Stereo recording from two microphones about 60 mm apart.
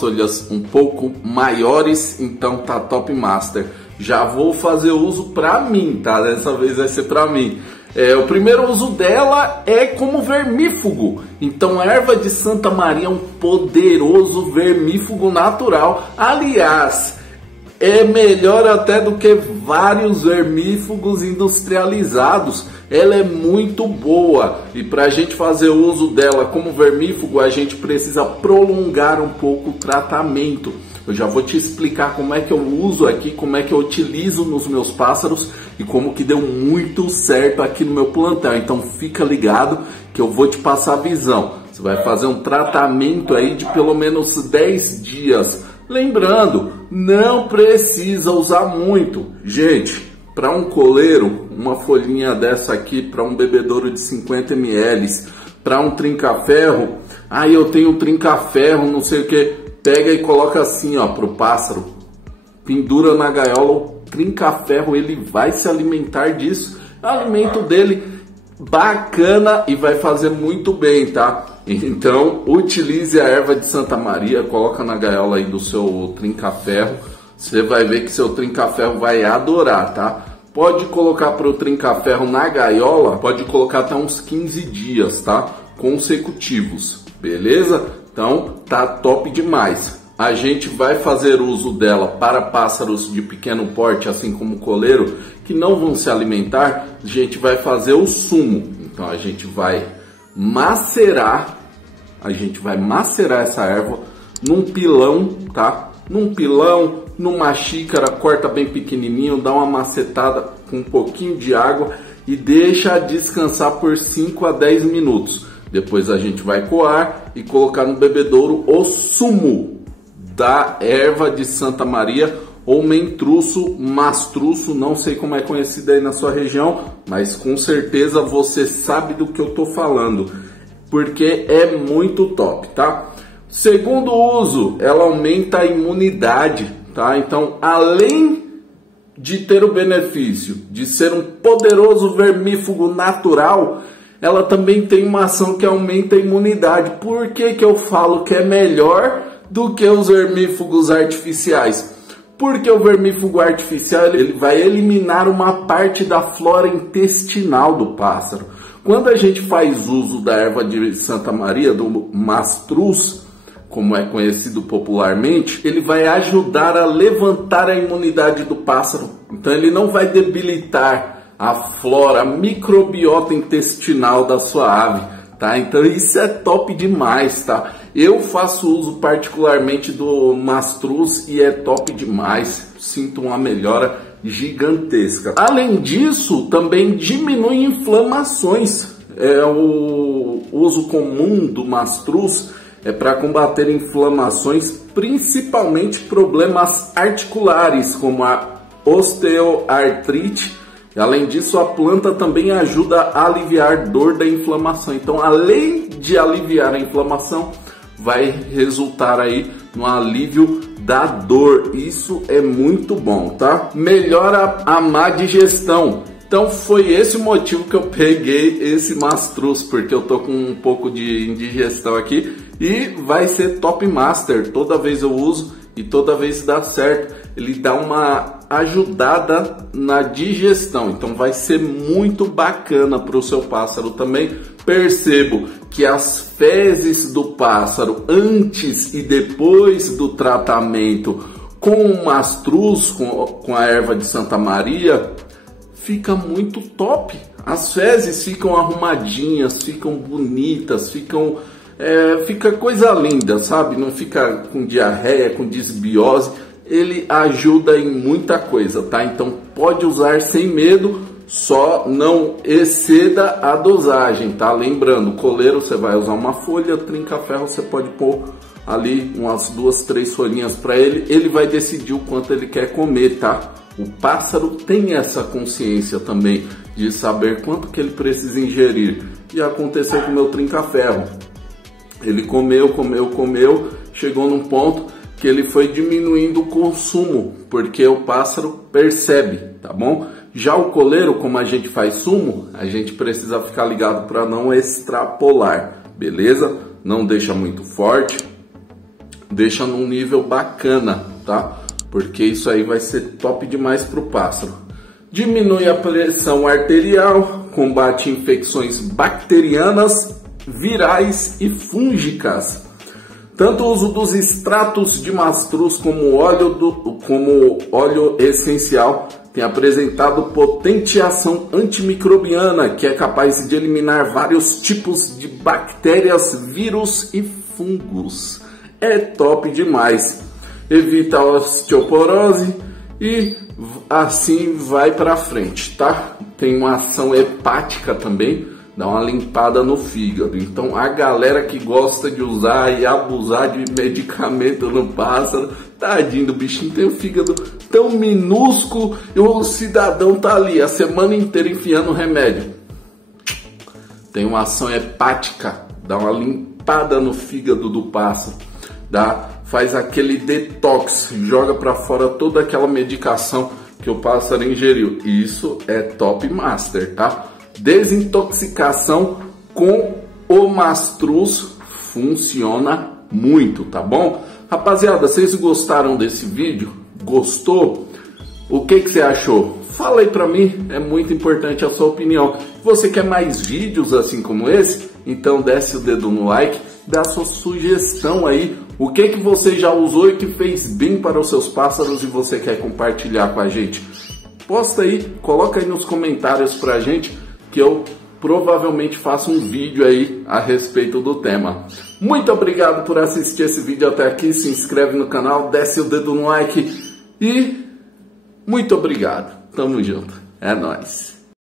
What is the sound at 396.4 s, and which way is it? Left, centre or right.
A man's voice, left.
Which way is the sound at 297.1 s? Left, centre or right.
Left.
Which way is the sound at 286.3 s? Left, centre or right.
Centre.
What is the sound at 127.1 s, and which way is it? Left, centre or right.
A man's voice, left.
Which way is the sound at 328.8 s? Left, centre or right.
Left.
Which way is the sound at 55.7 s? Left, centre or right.
Left.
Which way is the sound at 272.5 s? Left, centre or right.
Left.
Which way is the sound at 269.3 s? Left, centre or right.
Left.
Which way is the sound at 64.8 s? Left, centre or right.
Left.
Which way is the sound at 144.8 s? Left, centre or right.
Centre.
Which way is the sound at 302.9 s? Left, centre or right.
Left.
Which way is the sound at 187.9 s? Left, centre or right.
Left.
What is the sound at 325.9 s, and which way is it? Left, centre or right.
A man's voice, left.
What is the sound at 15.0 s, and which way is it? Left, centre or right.
A man's voice, left.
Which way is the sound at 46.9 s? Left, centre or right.
Left.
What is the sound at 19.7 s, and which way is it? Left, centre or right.
A man's voice, left.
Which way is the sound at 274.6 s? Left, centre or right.
Left.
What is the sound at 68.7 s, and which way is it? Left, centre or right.
Speech, centre.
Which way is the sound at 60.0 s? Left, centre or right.
Left.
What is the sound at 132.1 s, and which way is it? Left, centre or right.
Speech, left.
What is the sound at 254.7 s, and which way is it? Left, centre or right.
Speech, left.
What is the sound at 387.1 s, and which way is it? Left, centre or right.
Speech, left.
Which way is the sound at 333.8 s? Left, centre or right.
Centre.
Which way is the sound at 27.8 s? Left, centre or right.
Centre.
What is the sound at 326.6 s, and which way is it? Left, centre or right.
Music, centre.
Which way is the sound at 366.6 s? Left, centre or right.
Centre.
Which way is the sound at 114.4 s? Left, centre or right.
Left.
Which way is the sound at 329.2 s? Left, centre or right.
Left.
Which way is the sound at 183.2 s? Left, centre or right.
Left.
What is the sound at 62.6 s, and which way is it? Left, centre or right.
Music, left.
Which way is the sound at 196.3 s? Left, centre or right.
Left.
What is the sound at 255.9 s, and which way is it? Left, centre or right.
Speech, centre.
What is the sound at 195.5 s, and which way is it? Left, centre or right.
Speech, left.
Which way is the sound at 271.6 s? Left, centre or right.
Left.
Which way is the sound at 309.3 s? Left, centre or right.
Left.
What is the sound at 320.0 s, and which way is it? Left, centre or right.
Speech, left.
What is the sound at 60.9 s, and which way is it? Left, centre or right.
Speech, left.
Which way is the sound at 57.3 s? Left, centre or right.
Left.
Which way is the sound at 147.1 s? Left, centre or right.
Left.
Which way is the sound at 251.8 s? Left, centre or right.
Left.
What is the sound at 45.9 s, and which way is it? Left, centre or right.
A man's voice, left.